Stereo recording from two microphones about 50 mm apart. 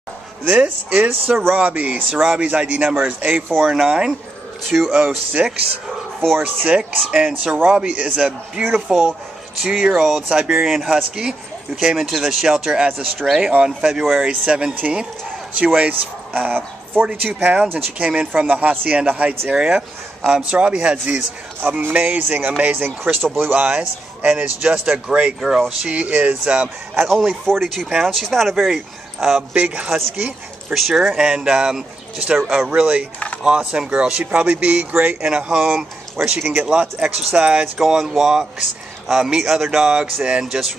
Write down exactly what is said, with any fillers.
This is Sarabi. Sarabi's I D number is A four nine two zero six four six, and Sarabi is a beautiful two-year-old Siberian Husky who came into the shelter as a stray on February seventeenth. She weighs uh, forty-two pounds, and she came in from the Hacienda Heights area. Um, Sarabi has these amazing, amazing crystal blue eyes and is just a great girl. She is um, at only forty-two pounds. She's not a very uh, big husky for sure, and um, just a, a really awesome girl. She'd probably be great in a home where she can get lots of exercise, go on walks, uh, meet other dogs, and just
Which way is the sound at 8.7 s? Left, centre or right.
Centre.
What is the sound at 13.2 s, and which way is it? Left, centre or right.
Speech, centre.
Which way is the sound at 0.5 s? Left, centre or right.
Right.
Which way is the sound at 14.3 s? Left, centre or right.
Right.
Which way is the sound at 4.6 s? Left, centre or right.
Centre.